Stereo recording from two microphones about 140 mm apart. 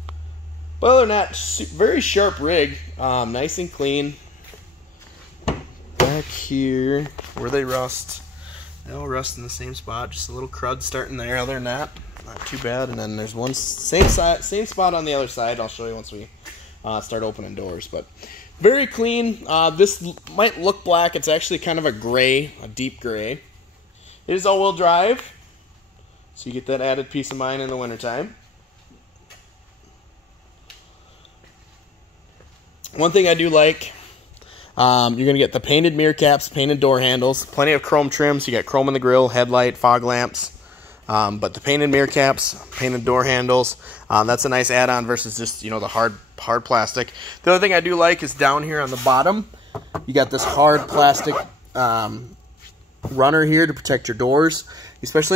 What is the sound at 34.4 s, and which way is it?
Speech, 40° left (ahead or behind).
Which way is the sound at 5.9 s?
70° left (ahead or behind).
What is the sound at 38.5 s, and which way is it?
Speech, 5° right (ahead or behind).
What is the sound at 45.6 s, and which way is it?
Speech, 35° right (ahead or behind).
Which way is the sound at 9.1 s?
5° right (ahead or behind).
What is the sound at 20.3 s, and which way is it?
Speech, 35° left (ahead or behind).